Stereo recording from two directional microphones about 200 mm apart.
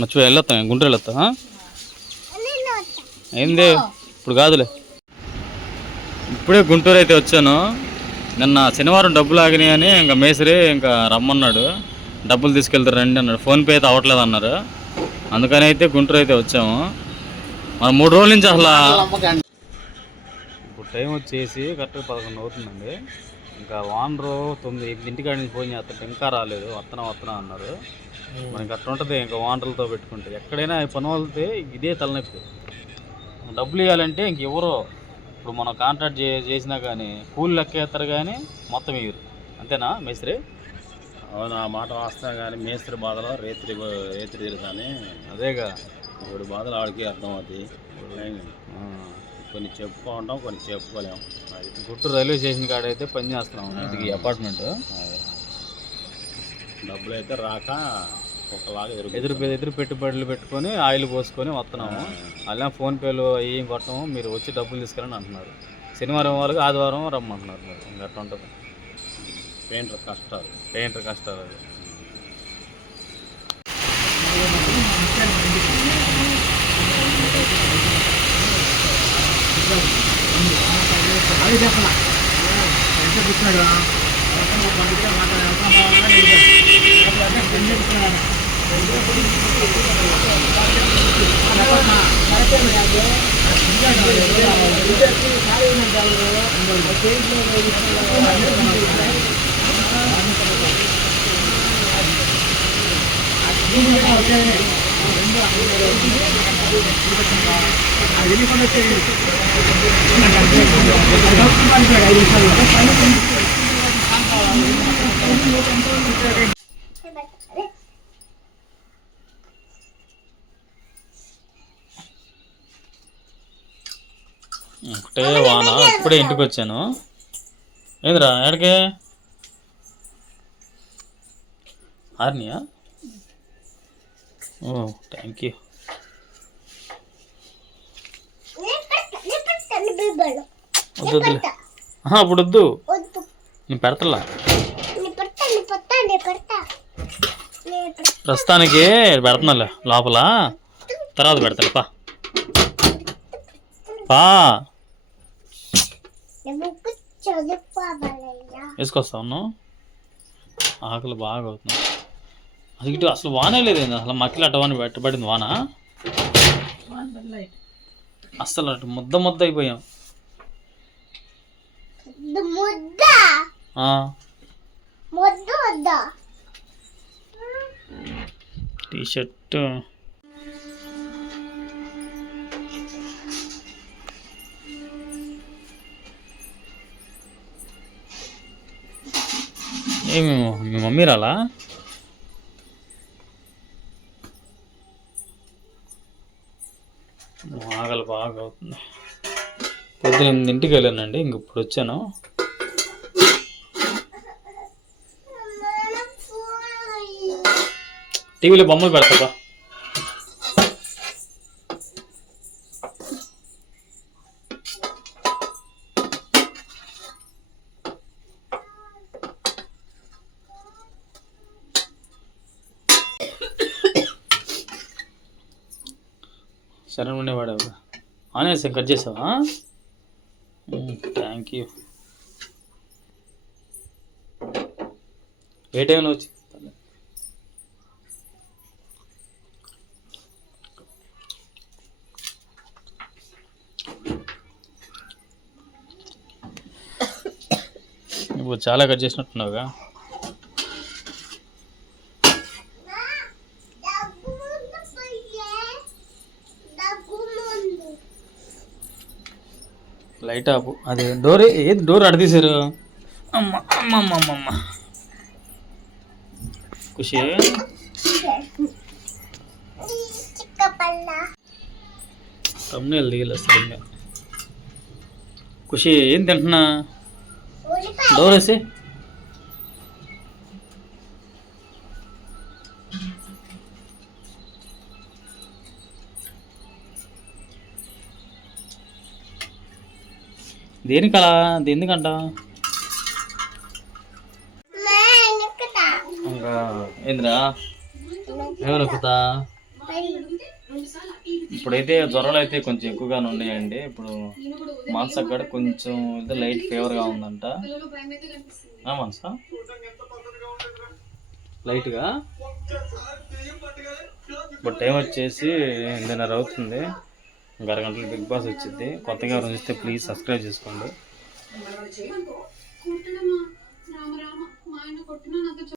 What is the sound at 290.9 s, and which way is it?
Speech, 5° right (ahead or behind).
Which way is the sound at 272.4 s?
5° right (ahead or behind).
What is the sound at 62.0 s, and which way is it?
Speech, 5° right (ahead or behind).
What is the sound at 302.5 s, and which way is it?
Speech, 5° right (ahead or behind).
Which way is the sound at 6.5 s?
5° left (ahead or behind).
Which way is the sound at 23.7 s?
5° left (ahead or behind).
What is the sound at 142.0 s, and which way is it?
Speech, centre (ahead or behind).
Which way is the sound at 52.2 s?
15° left (ahead or behind).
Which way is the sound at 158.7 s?
10° right (ahead or behind).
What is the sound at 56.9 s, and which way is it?
Speech, 30° left (ahead or behind).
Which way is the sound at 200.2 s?
5° left (ahead or behind).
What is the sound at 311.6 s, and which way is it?
Speech, 20° left (ahead or behind).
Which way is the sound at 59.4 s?
10° left (ahead or behind).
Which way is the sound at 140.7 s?
5° right (ahead or behind).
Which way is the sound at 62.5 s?
5° left (ahead or behind).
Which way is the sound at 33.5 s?
10° left (ahead or behind).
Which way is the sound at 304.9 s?
5° right (ahead or behind).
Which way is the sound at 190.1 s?
Centre (ahead or behind).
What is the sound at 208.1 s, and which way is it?
Speech, 5° left (ahead or behind).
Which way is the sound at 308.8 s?
Centre (ahead or behind).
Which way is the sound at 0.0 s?
5° right (ahead or behind).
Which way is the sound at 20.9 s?
10° left (ahead or behind).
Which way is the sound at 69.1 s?
40° right (ahead or behind).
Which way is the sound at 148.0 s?
Centre (ahead or behind).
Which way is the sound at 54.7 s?
35° right (ahead or behind).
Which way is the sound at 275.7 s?
10° right (ahead or behind).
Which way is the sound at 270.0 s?
5° right (ahead or behind).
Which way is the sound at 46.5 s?
30° left (ahead or behind).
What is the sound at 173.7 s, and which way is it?
Speech, centre (ahead or behind).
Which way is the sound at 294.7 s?
25° left (ahead or behind).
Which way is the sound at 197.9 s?
5° left (ahead or behind).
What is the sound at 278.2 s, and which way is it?
A child's voice, 10° left (ahead or behind).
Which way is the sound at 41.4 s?
25° left (ahead or behind).